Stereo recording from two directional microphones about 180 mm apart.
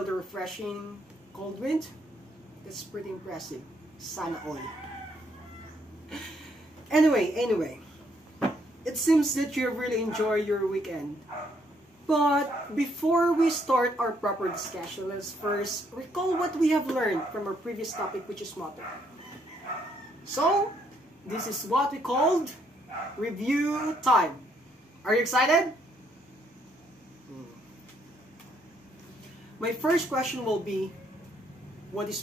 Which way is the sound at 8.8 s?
Centre (ahead or behind).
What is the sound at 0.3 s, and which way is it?
Speech, centre (ahead or behind).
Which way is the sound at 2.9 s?
Centre (ahead or behind).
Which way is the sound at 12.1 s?
Centre (ahead or behind).